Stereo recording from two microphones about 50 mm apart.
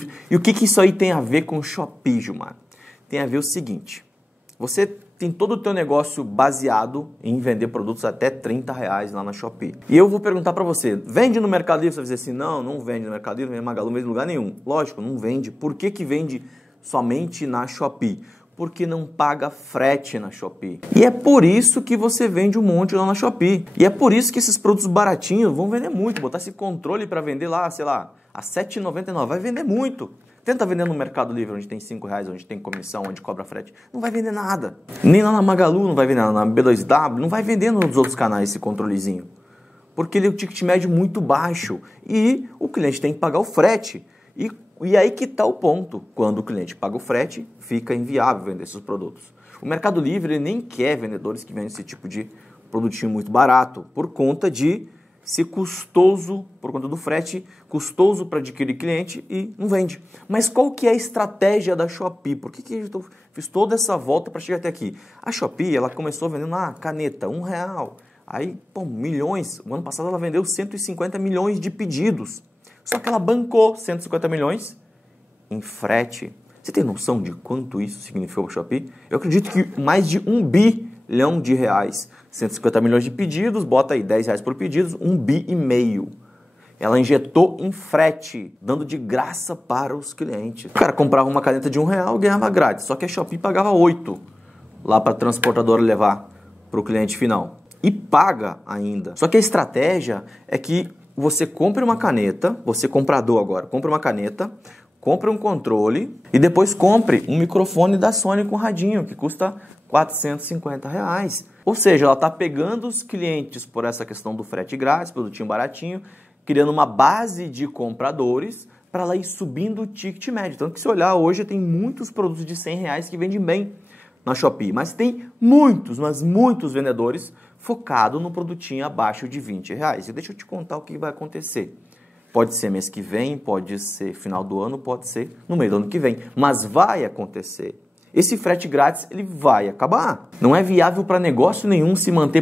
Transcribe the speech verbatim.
E o que, que isso aí tem a ver com o Shopee, Gilmar? Tem a ver o seguinte, você tem todo o teu negócio baseado em vender produtos até trinta reais lá na Shopee. E eu vou perguntar para você, vende no Mercado Livre? Você vai dizer assim, não, não vende no Mercado Livre, não vende no Magalu, não vende em lugar nenhum. Lógico, não vende. Por que que vende somente na Shopee? Porque não paga frete na Shopee. E é por isso que você vende um monte lá na Shopee. E é por isso que esses produtos baratinhos vão vender muito. Botar esse controle para vender lá, sei lá, a sete reais e noventa e nove centavos, vai vender muito. Tenta vender no Mercado Livre, onde tem cinco reais, onde tem comissão, onde cobra frete. Não vai vender nada. Nem lá na Magalu, não vai vender nada. Na B dois W, não vai vender nos outros canais esse controlezinho. Porque ele é um ticket médio muito baixo. E o cliente tem que pagar o frete. E, e aí que está o ponto. Quando o cliente paga o frete, fica inviável vender esses produtos. O Mercado Livre ele nem quer vendedores que vendem esse tipo de produtinho muito barato. Por conta de ser custoso, por conta do frete, custoso para adquirir cliente e não vende. Mas qual que é a estratégia da Shopee? Por que, que eu fiz toda essa volta para chegar até aqui? A Shopee, ela começou vendendo a caneta, um real. Aí, pô, milhões. O ano passado ela vendeu cento e cinquenta milhões de pedidos. Só que ela bancou cento e cinquenta milhões em frete. Você tem noção de quanto isso significou para a Shopee? Eu acredito que mais de um bilhão de reais. cento e cinquenta milhões de pedidos, bota aí dez reais por pedido, um bi e meio. Ela injetou em frete, dando de graça para os clientes. O cara comprava uma caneta de um real e ganhava grátis, só que a Shopee pagava oito lá para a transportadora levar para o cliente final. E paga ainda. Só que a estratégia é que você compre uma caneta, você comprador agora, compre uma caneta, compre um controle e depois compre um microfone da Sony com radinho, que custa quatrocentos e cinquenta reais. Ou seja, ela está pegando os clientes por essa questão do frete grátis, produtinho baratinho, criando uma base de compradores para ela ir subindo o ticket médio. Então, que se olhar hoje, tem muitos produtos de cem reais que vendem bem na Shopee, mas tem muitos, mas muitos vendedores focados no produtinho abaixo de vinte reais. E deixa eu te contar o que vai acontecer. Pode ser mês que vem, pode ser final do ano, pode ser no meio do ano que vem, mas vai acontecer. Esse frete grátis ele vai acabar. Não é viável para negócio nenhum se manter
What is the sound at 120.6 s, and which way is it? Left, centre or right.
Speech, right.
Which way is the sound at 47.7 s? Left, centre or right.
Centre.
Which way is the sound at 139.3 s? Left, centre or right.
Right.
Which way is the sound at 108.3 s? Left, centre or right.
Right.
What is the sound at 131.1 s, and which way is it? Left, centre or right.
Speech, right.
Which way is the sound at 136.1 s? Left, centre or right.
Right.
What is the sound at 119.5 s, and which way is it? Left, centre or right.
Speech, right.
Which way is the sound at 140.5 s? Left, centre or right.
Right.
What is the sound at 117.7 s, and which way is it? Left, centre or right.
A woman's voice, right.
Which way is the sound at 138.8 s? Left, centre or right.
Right.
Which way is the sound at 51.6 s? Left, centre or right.
Centre.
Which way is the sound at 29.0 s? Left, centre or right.
Centre.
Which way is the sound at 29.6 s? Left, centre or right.
Centre.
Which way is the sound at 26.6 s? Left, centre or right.
Centre.